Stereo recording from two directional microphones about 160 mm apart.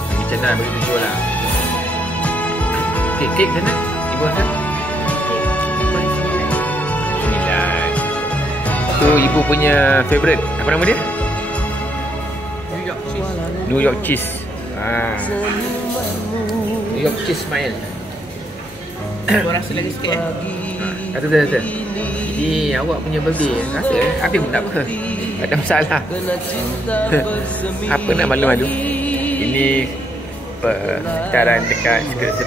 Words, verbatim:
Macam mana bagi tujuh lah. Kek, kek macam mana? Ibu rasa? Kek sembilan. Tu ibu punya favourite. Apa nama dia? New York cheese. New York cheese. Ha. New York cheese Ismail. Gua rasa lagi sikit. Ha. Kata kata kata. Ini awak punya birthday. Rasa eh? Habis pun tak apa. Tak ada masalah. Apa nak malu-malu? Ini percakapan dekat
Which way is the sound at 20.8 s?
5° left (ahead or behind).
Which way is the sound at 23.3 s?
10° left (ahead or behind).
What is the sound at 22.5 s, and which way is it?
Speech, centre (ahead or behind).